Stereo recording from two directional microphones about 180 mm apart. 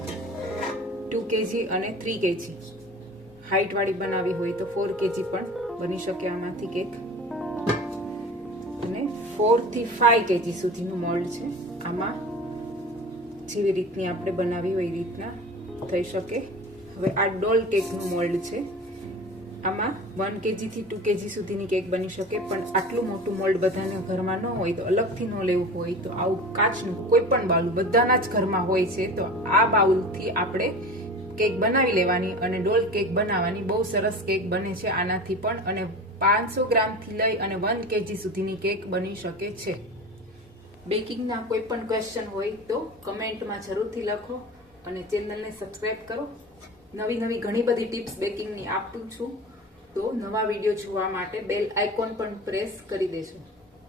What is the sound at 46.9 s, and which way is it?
A woman's voice, 15° right (ahead or behind).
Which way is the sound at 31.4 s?
50° right (ahead or behind).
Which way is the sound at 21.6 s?
45° right (ahead or behind).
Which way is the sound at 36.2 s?
55° right (ahead or behind).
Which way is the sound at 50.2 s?
15° right (ahead or behind).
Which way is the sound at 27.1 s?
55° right (ahead or behind).